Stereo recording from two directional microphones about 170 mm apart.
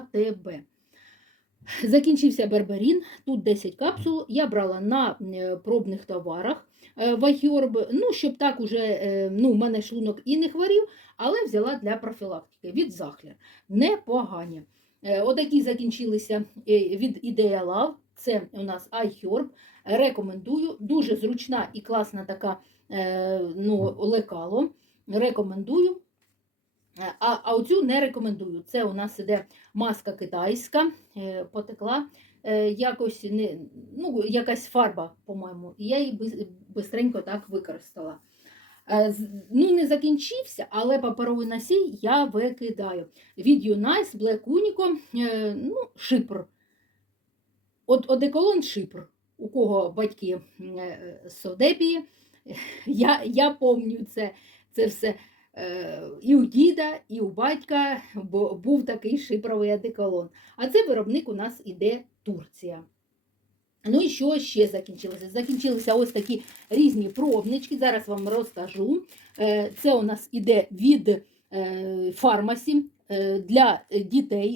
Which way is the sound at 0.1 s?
40° right (ahead or behind).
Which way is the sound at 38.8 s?
30° right (ahead or behind).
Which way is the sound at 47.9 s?
40° right (ahead or behind).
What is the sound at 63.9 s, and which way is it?
Speech, 45° right (ahead or behind).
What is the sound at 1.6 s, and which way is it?
A woman's voice, 45° right (ahead or behind).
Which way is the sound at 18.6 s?
40° right (ahead or behind).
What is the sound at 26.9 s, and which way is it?
A woman's voice, 40° right (ahead or behind).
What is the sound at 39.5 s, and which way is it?
A woman's voice, 45° right (ahead or behind).